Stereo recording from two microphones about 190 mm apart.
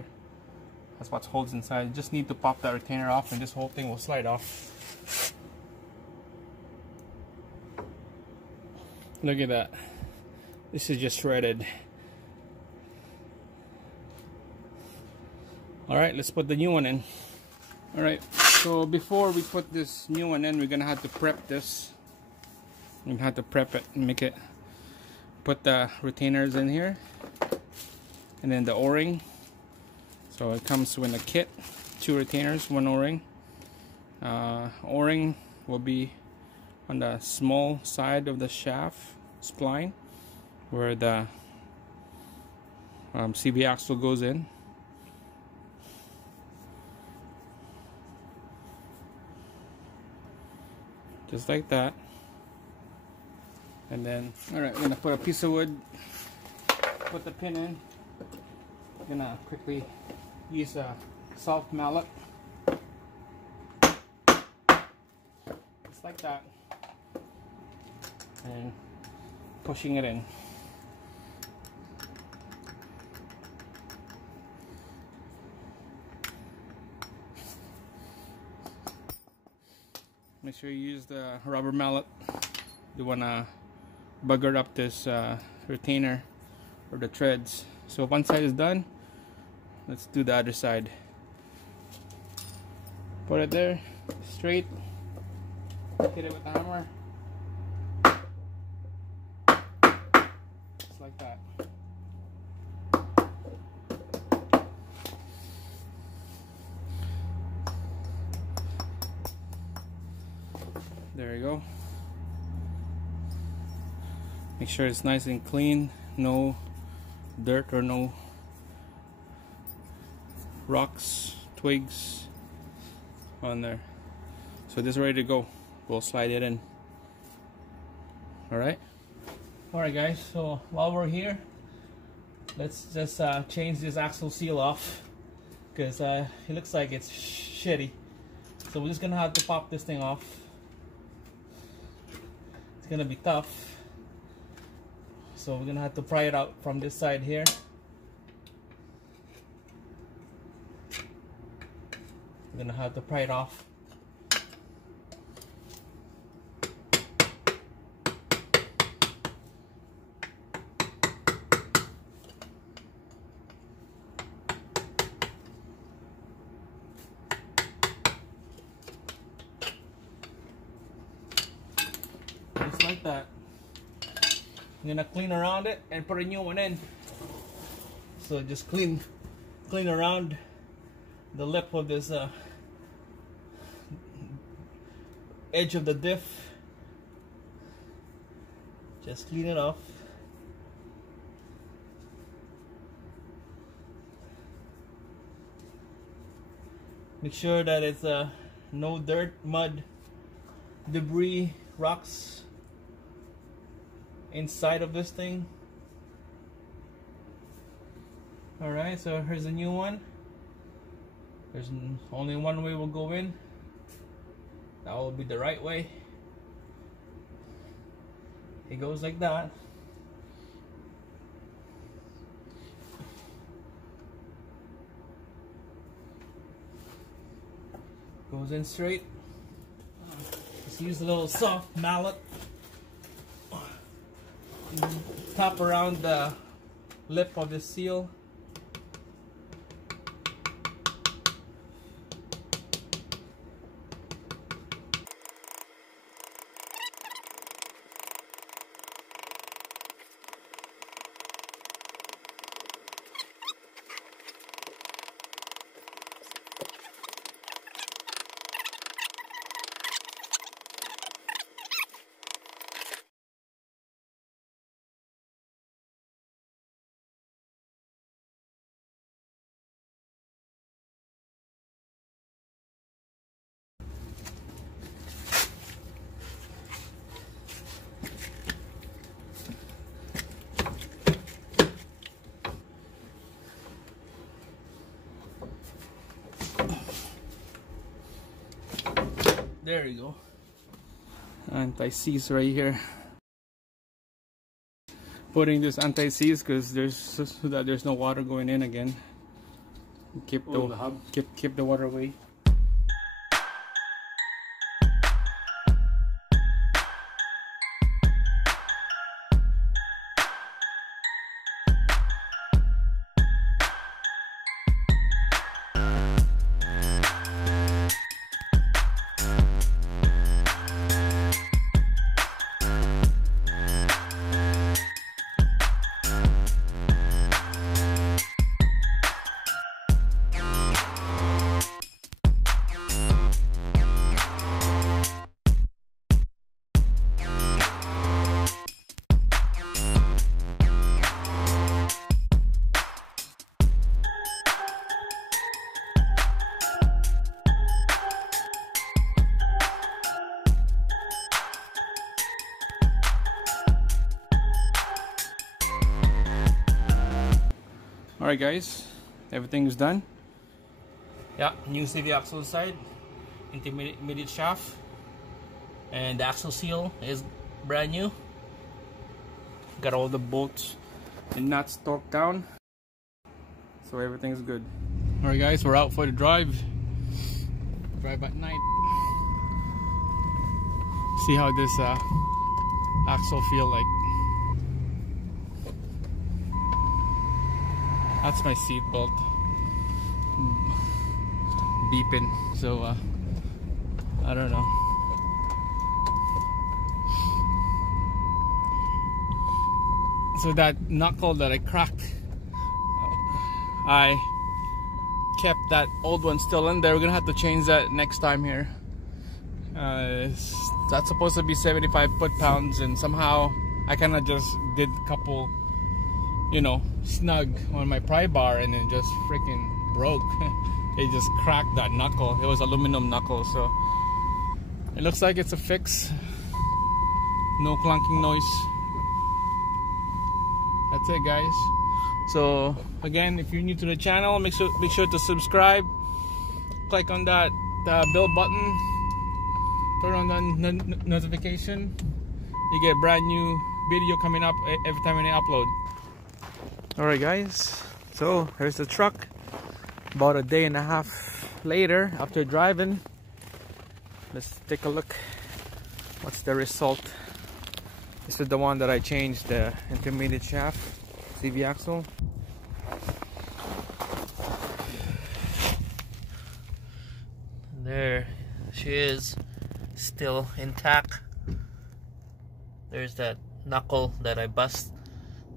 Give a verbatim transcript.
That's what holds inside. You just need to pop that retainer off and this whole thing will slide off. Look at that. This is just shredded. Alright, let's put the new one in. Alright, so before we put this new one in, we're gonna have to prep this. We're gonna have to prep it and make it, put the retainers in here and then the O-ring. So it comes with a kit, two retainers, one O-ring. Uh, O-ring will be on the small side of the shaft spline where the um, C V axle goes in. Just like that. And then, alright, we're gonna put a piece of wood, put the pin in. We're gonna quickly use a soft mallet. Just like that. And pushing it in. Make sure you use the rubber mallet. You wanna bugger up this uh, retainer or the threads. So one side is done, let's do the other side. Put it there, straight, hit it with the hammer, just like that. There you go. Make sure it's nice and clean, no dirt or no rocks, twigs on there. So this is ready to go. We'll slide it in. Alright. Alright guys, so while we're here, let's just uh, change this axle seal off because uh, it looks like it's sh shitty. So we're just gonna have to pop this thing off. It's gonna be tough. So we're gonna have to pry it out from this side here. We're gonna have to pry it off. Just like that. I'm gonna clean around it and put a new one in. So just clean, clean around the lip of this uh, edge of the diff. Just clean it off. Make sure that it's uh, no dirt, mud, debris, rocks inside of this thing. Alright, so here's a new one. There's only one way we'll go in. That will be the right way. It goes like that. Goes in straight. Just use a little soft mallet. Tap around the lip of the seal. There you go. Anti-seize right here. Putting this anti-seize because there's so that there's no water going in again. Keep the, oh, the hub. keep keep the water away. Alright guys, everything is done. Yeah, new C V axle side, intermediate shaft, and the axle seal is brand new. Got all the bolts and nuts torqued down, so everything is good. Alright guys, we're out for the drive. Drive at night. See how this uh, axle feel like. That's my seat belt beeping, so uh, I don't know. So that knuckle that I cracked, I kept that old one still in there. We're gonna have to change that next time here. Uh, that's supposed to be seventy-five foot-pounds, and somehow I kind of just did a couple, you know, snug on my pry bar, and then just freaking broke. It just cracked that knuckle. It was aluminum knuckle, so it looks like it's a fix. No clunking noise. That's it, guys. So again, if you're new to the channel, make sure make sure to subscribe. Click on that uh, bell button. Turn on the no notification. You get brand new video coming up every time when I upload. Alright guys, so here's the truck. About a day and a half later after driving, let's take a look. What's the result? This is the one that I changed, the intermediate shaft C V axle. There she is, still intact. There's that knuckle that I bust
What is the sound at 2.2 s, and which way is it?
Speech, 5° left (ahead or behind).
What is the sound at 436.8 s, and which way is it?
Speech, 40° left (ahead or behind).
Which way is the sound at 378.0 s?
55° left (ahead or behind).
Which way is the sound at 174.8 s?
25° left (ahead or behind).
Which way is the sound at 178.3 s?
30° left (ahead or behind).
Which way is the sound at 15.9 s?
45° right (ahead or behind).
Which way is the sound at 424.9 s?
45° left (ahead or behind).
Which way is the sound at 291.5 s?
30° left (ahead or behind).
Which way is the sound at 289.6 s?
45° right (ahead or behind).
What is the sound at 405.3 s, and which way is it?
Speech, 35° left (ahead or behind).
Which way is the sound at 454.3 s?
5° left (ahead or behind).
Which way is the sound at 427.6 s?
30° left (ahead or behind).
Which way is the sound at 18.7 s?
30° left (ahead or behind).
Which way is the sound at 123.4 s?
45° left (ahead or behind).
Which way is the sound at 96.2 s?
35° left (ahead or behind).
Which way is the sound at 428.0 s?
30° left (ahead or behind).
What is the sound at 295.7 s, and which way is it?
Speech, 10° left (ahead or behind).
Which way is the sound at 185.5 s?
35° left (ahead or behind).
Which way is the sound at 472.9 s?
Centre (ahead or behind).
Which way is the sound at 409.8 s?
35° left (ahead or behind).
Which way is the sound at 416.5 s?
35° left (ahead or behind).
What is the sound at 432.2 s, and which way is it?
Speech, 20° left (ahead or behind).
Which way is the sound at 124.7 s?
45° left (ahead or behind).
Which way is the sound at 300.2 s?
25° left (ahead or behind).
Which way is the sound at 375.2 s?
45° left (ahead or behind).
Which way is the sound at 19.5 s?
50° left (ahead or behind).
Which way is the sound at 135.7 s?
25° left (ahead or behind).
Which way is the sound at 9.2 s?
45° right (ahead or behind).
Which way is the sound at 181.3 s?
30° left (ahead or behind).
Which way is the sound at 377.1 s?
50° left (ahead or behind).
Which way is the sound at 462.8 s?
10° right (ahead or behind).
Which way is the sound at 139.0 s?
25° left (ahead or behind).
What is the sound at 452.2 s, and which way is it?
Speech, 25° left (ahead or behind).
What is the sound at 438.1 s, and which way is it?
Speech, 50° left (ahead or behind).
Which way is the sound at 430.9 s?
40° left (ahead or behind).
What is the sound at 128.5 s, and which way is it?
Speech, 45° left (ahead or behind).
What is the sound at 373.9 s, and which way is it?
Speech, 15° right (ahead or behind).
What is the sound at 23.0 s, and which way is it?
Speech, 45° left (ahead or behind).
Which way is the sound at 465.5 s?
35° right (ahead or behind).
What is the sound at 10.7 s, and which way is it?
Speech, 45° right (ahead or behind).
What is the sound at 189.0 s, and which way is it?
A man's voice, 35° left (ahead or behind).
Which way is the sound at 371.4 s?
20° right (ahead or behind).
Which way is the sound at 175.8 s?
50° left (ahead or behind).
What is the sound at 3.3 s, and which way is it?
Speech, 40° right (ahead or behind).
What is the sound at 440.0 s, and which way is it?
Speech, 50° left (ahead or behind).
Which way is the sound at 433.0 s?
40° left (ahead or behind).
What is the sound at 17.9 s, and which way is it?
Speech, 50° left (ahead or behind).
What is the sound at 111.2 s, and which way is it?
Speech, 50° left (ahead or behind).